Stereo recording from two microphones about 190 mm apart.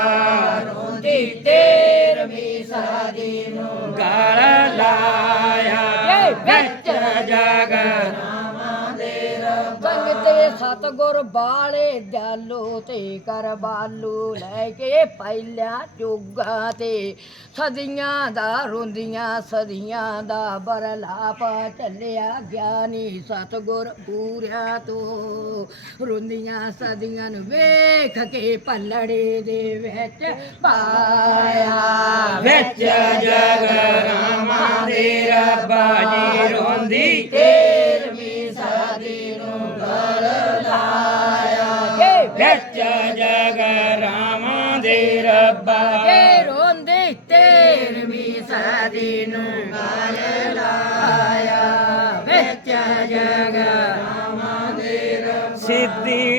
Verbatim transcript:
રોંધી તેરમી સદીનું ગળ લાયા વેચ જગના મંદિર સંગતે સતગુર બાળે દયાલુ તે ਕਰਬਾਲੂ ਲੈ ਕੇ ਪਹਿਲਿਆਂ ਜੁਗਾਂ ਤੇ ਸਦੀਆਂ ਦਾ ਰੋਂਦੀਆਂ ਸਦੀਆਂ ਦਾ ਬਰਲਾਪ ਚੱਲਿਆ ਗਿਆਨੀ ਸਤਗੁਰ ਪੂਰਿਆਂ ਤੋਂ ਰੋਂਦੀਆਂ ਸਦੀਆਂ ਨੂੰ ਵੇਖ ਕੇ ਪੱਲੜੇ ਦੇ ਵਿੱਚ ਪਾਇਆ ਵਿੱਚ ਜਗਰਾਮਾਂ ਦੇ ਰੱਬਾ ਜੀ ਰੋਂਦੀ ਤੇਰਵੀਂ ਸਦੀ ਨੂੰ ਗਲ ਲਾਇਆ ਵਿੱਚ ਜਗਰਾਮਾਂ ਦੇ ਰੱਬਾ ਜੀ ਰੋਂਦੀ ਤੇਰਵੀਂ ਸਦੀ ਨੂੰ ਗਲ ਲਾਇਆ ਵਿੱਚ ਜਗਰਾਮਾਂ ਦੇ ਰੱਬਾ ਸਿੱਧੀ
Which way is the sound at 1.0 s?
35° left (ahead or behind).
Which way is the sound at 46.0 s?
50° left (ahead or behind).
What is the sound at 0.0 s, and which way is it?
Chant, 45° right (ahead or behind).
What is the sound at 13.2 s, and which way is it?
A woman's voice, 20° left (ahead or behind).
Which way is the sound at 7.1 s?
65° right (ahead or behind).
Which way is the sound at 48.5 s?
75° left (ahead or behind).